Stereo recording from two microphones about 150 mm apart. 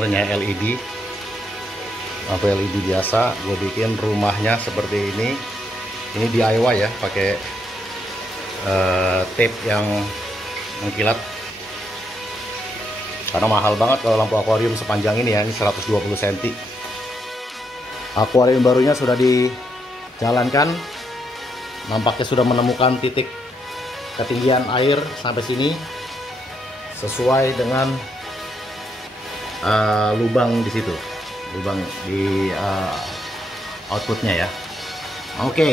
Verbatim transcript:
Punya L E D, lampu L E D biasa. Gue bikin rumahnya seperti ini. Ini D I Y ya, pakai uh, tape yang mengkilat. Karena mahal banget kalau lampu akuarium sepanjang ini ya, ini seratus dua puluh sentimeter. Akuarium barunya sudah dijalankan. Nampaknya sudah menemukan titik ketinggian air sampai sini sesuai dengan Uh, lubang di situ, lubang di uh, outputnya ya. Oke. Okay.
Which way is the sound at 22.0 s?
30° left (ahead or behind).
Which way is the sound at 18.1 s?
25° left (ahead or behind).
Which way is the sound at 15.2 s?
20° left (ahead or behind).